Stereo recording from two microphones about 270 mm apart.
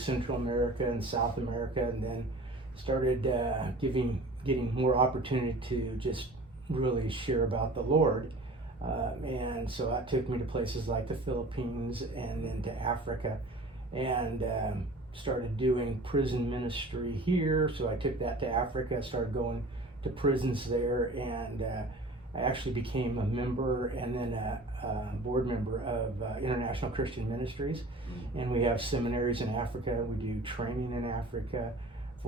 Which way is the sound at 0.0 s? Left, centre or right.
Centre.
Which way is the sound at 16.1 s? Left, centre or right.
Centre.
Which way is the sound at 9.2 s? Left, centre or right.
Centre.